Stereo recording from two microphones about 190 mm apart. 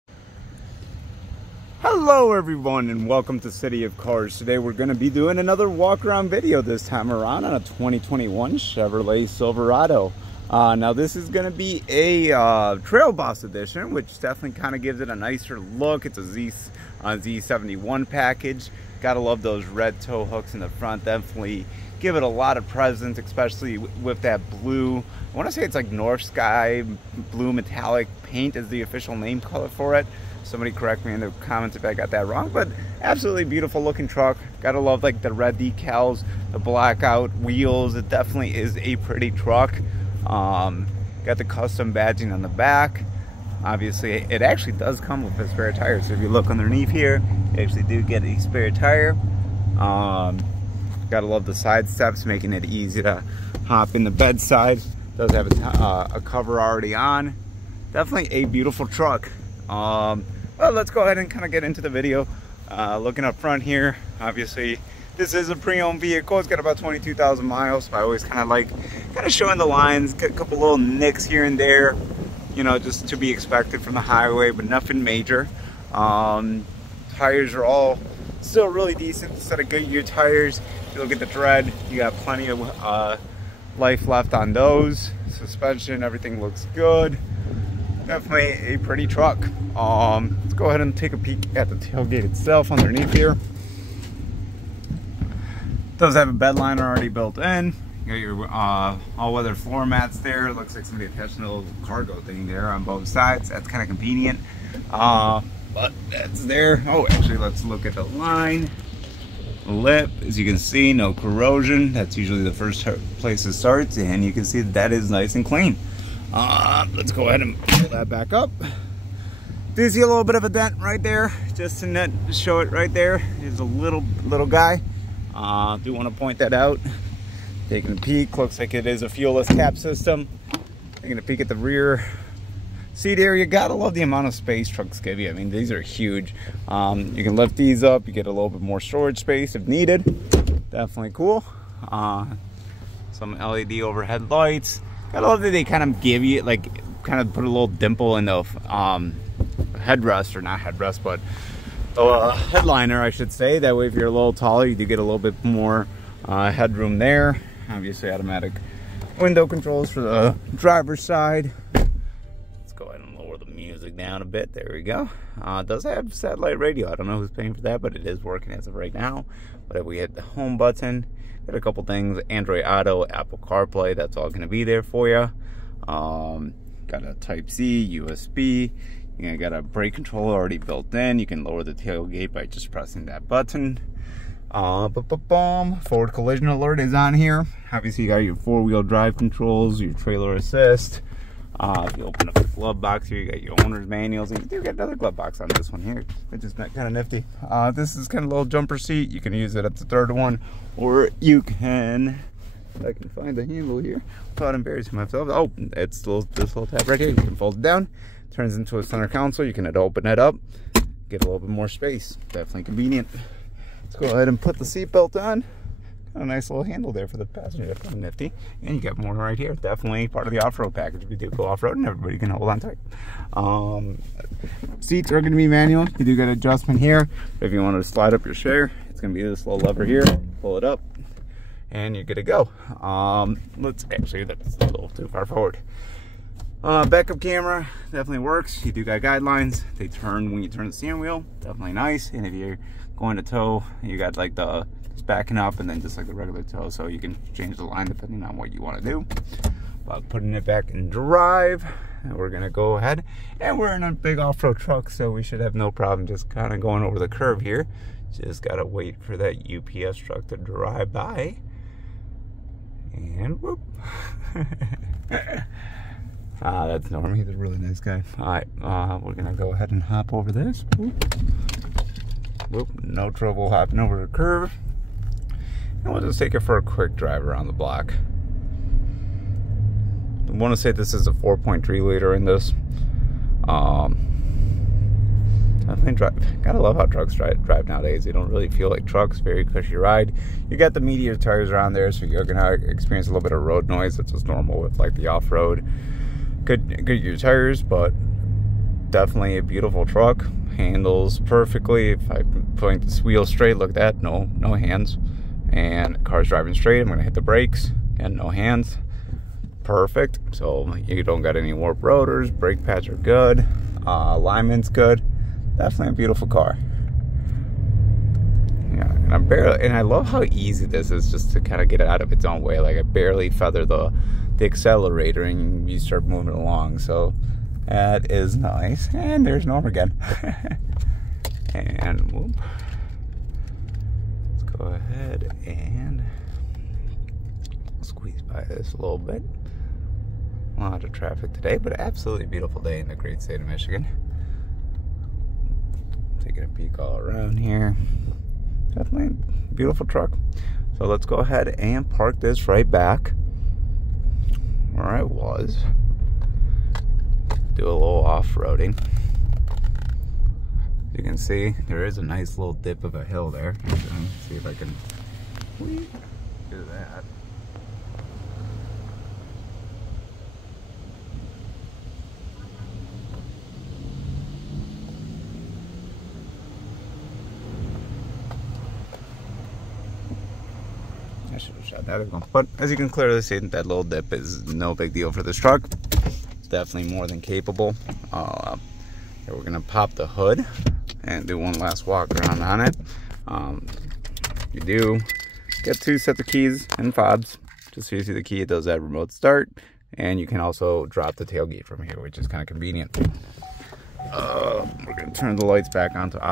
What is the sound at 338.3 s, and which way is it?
Speech, 5° right (ahead or behind).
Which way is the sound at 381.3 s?
45° left (ahead or behind).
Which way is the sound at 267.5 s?
60° right (ahead or behind).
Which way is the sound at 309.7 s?
Centre (ahead or behind).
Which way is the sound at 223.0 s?
10° right (ahead or behind).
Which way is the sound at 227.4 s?
10° right (ahead or behind).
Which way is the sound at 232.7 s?
15° right (ahead or behind).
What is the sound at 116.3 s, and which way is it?
Speech, 60° right (ahead or behind).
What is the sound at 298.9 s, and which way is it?
Speech, 15° right (ahead or behind).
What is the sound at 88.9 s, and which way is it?
Speech, centre (ahead or behind).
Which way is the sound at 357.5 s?
Centre (ahead or behind).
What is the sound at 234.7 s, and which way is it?
Speech, 20° right (ahead or behind).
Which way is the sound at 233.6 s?
65° right (ahead or behind).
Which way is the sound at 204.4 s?
5° right (ahead or behind).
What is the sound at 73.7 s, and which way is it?
Speech, 25° right (ahead or behind).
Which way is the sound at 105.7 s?
55° right (ahead or behind).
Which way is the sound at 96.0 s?
20° right (ahead or behind).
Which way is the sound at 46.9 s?
10° left (ahead or behind).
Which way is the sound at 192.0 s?
20° left (ahead or behind).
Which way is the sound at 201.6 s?
40° right (ahead or behind).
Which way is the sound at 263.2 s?
5° right (ahead or behind).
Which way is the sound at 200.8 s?
40° right (ahead or behind).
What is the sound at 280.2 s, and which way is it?
Speech, centre (ahead or behind).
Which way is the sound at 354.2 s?
Centre (ahead or behind).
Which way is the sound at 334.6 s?
5° right (ahead or behind).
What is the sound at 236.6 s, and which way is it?
Speech, 15° right (ahead or behind).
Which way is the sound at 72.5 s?
5° right (ahead or behind).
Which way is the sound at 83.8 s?
5° right (ahead or behind).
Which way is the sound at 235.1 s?
10° right (ahead or behind).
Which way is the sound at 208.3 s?
10° right (ahead or behind).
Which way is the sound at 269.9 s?
25° right (ahead or behind).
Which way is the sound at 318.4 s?
5° left (ahead or behind).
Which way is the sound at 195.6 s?
20° left (ahead or behind).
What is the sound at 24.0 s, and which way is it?
Speech, centre (ahead or behind).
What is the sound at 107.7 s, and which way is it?
Speech, centre (ahead or behind).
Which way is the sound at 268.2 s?
15° right (ahead or behind).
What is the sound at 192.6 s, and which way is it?
Speech, 5° left (ahead or behind).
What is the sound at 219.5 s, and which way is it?
Speech, 15° left (ahead or behind).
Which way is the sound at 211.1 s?
15° right (ahead or behind).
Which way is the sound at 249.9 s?
35° right (ahead or behind).